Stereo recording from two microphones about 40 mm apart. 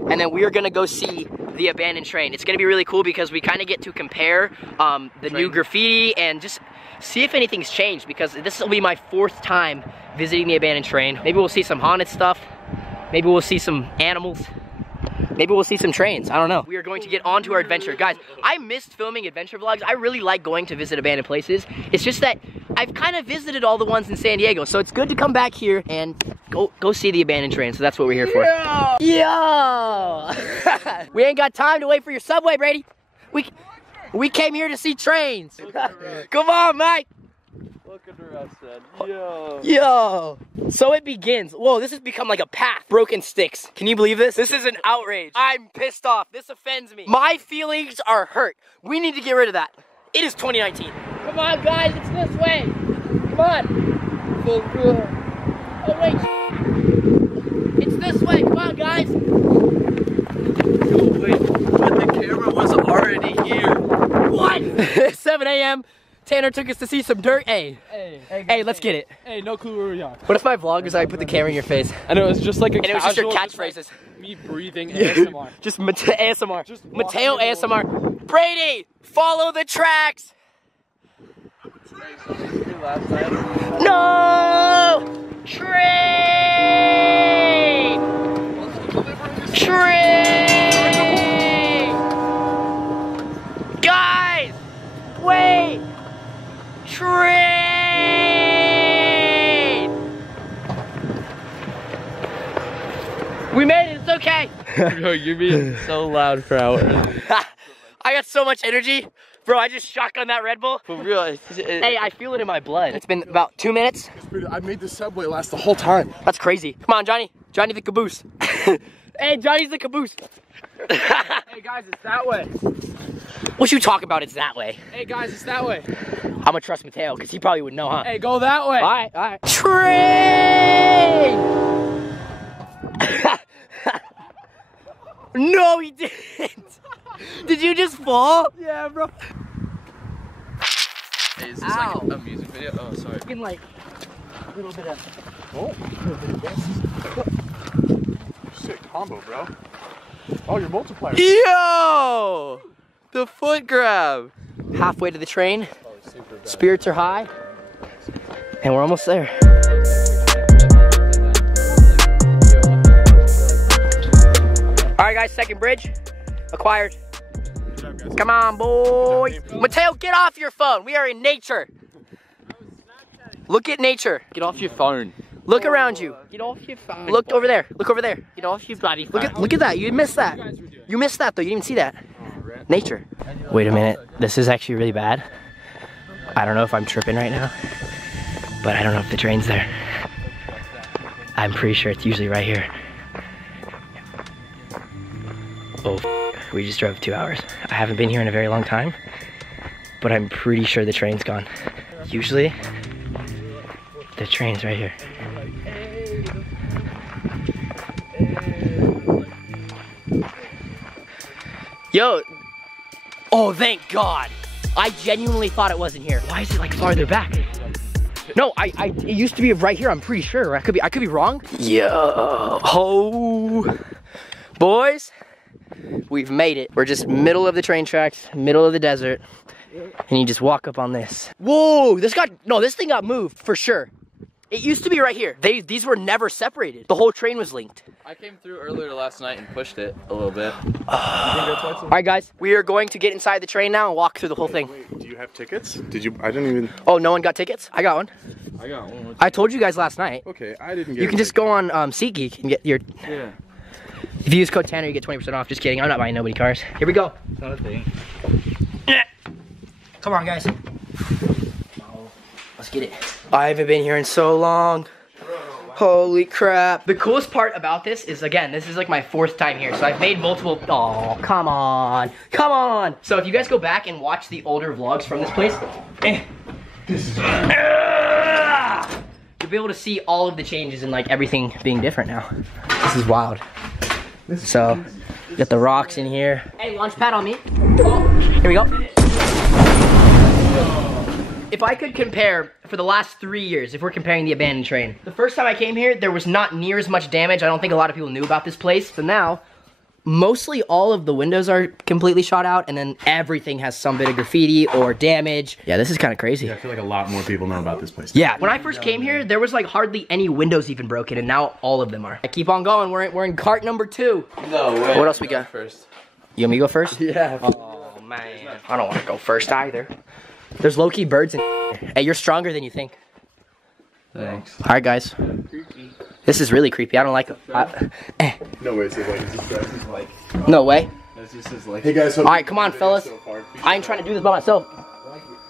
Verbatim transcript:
and then we are gonna go see the abandoned train. It's gonna be really cool because we kind of get to compare um, the train. new graffiti and just see if anything's changed, because this will be my fourth time visiting the abandoned train. Maybe we'll see some haunted stuff. Maybe we'll see some animals. Maybe we'll see some trains, I don't know. We are going to get on to our adventure. Guys, I missed filming adventure vlogs. I really like going to visit abandoned places. It's just that I've kind of visited all the ones in San Diego, so it's good to come back here and go go see the abandoned train. So that's what we're here for. Yo! Yo! We ain't got time to wait for your subway, Brady. We we came here to see trains. Come on, Mike. Look at the rest then. Yo. Yo. So it begins. Whoa, this has become like a path. Broken sticks. Can you believe this? This is an outrage. I'm pissed off. This offends me. My feelings are hurt. We need to get rid of that. It is twenty nineteen. Come on, guys. It's this way. Come on. Oh, wait. It's this way. Come on, guys. Yo, wait. But the camera was already here. What? seven A M Tanner took us to see some dirt. Hey, hey, hey, hey let's get it. Hey, no clue where we are. What if my vlog is I put the camera in your face? And it was just like a and casual, it was just your catchphrases. Just like me breathing A S M R. Just Mate A S M R. Just Mateo A S M R. Brady, follow the tracks. No! Train! Train! Guys! Wait! Train! We made it, it's okay. Bro, you're being so loud for hours. I got so much energy. Bro, I just shotgunned that Red Bull. For real. It, it, hey, I feel it in my blood. It's been about two minutes. I made the subway last the whole time. That's crazy. Come on, Johnny. Johnny the caboose. Hey, Johnny's the caboose. Hey, guys, it's that way. What you talking about? It's that way. Hey, guys, it's that way. I'm gonna trust Mateo, because he probably would know, huh? Hey, go that way. All right, all right. Train! No, he didn't. Did you just fall? Yeah, bro. Hey, is this Ow. like a music video? Oh, sorry. Fucking like a little bit of. Oh. Sick combo, bro. Oh, your multiplier. Yo! The foot grab. Halfway to the train. Oh, super bad. Spirits are high. And we're almost there. Alright guys, second bridge. Acquired. Come on, boys. Mateo, get off your phone. We are in nature. Look at nature. Get off your phone. Look oh, around you. Get off your phone. Look over there. Look over there. Get off your bloody phone. Look at, look at that. You missed that. You missed that though. You didn't even see that. Nature. Wait a minute. This is actually really bad. I don't know if I'm tripping right now, but I don't know if the train's there. I'm pretty sure it's usually right here. Oh, we just drove two hours. I haven't been here in a very long time, but I'm pretty sure the train's gone. Usually, the train's right here. Yo, oh, thank God. I genuinely thought it wasn't here. Why is it like farther back? No, I, I, it used to be right here, I'm pretty sure. I could be, I could be wrong. Yo, ho, boys, we've made it. We're just middle of the train tracks, middle of the desert, and you just walk up on this. Whoa, this got, no, this thing got moved for sure. It used to be right here. They, these were never separated. The whole train was linked. I came through earlier last night and pushed it a little bit. Uh, All right, guys, we are going to get inside the train now and walk through the whole thing. Wait, do you have tickets? Did you? I didn't even. Oh, no one got tickets? I got one. I got one. I told you guys last night. Okay, I didn't get. You can just go on um, SeatGeek and get your. Yeah. If you use code Tanner, you get twenty percent off. Just kidding. I'm not buying nobody cars. Here we go. It's not a thing. Come on, guys. Let's get it. I haven't been here in so long. Holy crap. The coolest part about this is, again, this is like my fourth time here. So I've made multiple, oh, come on. Come on. So if you guys go back and watch the older vlogs from this place, eh, uh, you'll be able to see all of the changes and like everything being different now. This is wild. So, got the rocks in here. Hey, launch pad on me. Oh, here we go. If I could compare for the last three years, if we're comparing the abandoned train, the first time I came here, there was not near as much damage. I don't think a lot of people knew about this place. So now, mostly all of the windows are completely shot out, and then everything has some bit of graffiti or damage. Yeah, this is kind of crazy. Yeah, I feel like a lot more people know about this place. Yeah, when I first came here, there was like hardly any windows even broken, and now all of them are. I keep on going. We're in, we're in cart number two. No way. What else we got? First. You want me to go first? Yeah. Oh man, I don't want to go first either. There's low-key birds in here. Hey, you're stronger than you think. Thanks. All right, guys. Creepy. This is really creepy. I don't like it. I, eh. No way. It's just like. No way. It's just like. Hey guys. All right, come on, fellas. So I ain't trying to do this by myself.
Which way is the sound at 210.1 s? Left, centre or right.
Left.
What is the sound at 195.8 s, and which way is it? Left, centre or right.
Speech, centre.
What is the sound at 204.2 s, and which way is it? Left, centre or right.
Music, centre.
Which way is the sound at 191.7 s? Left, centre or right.
Centre.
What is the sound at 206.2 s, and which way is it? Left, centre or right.
Music, centre.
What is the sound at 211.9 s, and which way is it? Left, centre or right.
Speech, right.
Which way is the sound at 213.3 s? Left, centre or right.
Centre.